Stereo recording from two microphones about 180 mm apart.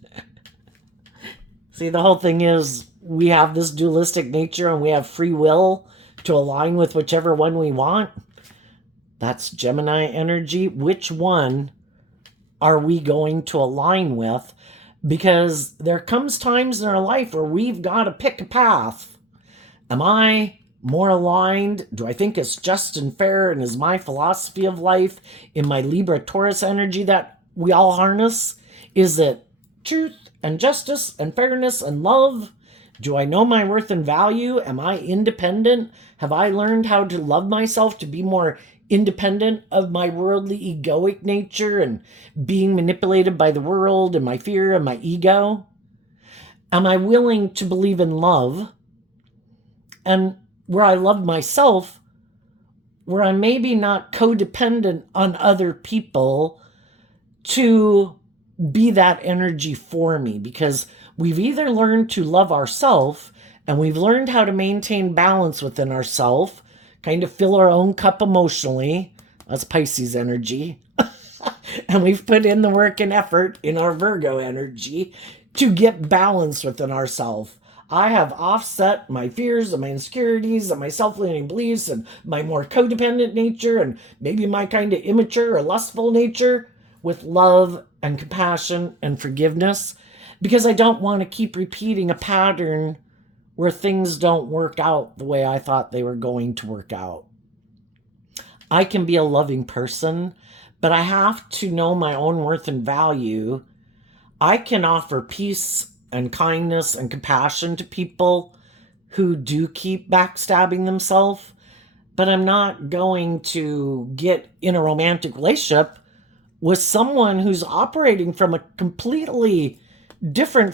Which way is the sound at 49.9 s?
35° right (ahead or behind).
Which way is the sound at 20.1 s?
35° right (ahead or behind).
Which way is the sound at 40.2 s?
40° right (ahead or behind).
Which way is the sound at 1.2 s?
30° right (ahead or behind).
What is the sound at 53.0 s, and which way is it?
Speech, 35° right (ahead or behind).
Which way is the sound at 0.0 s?
35° right (ahead or behind).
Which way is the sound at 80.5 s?
35° right (ahead or behind).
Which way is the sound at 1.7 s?
30° right (ahead or behind).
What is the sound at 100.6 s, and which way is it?
Speech, 35° right (ahead or behind).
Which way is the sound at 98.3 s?
35° right (ahead or behind).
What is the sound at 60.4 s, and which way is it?
Speech, 35° right (ahead or behind).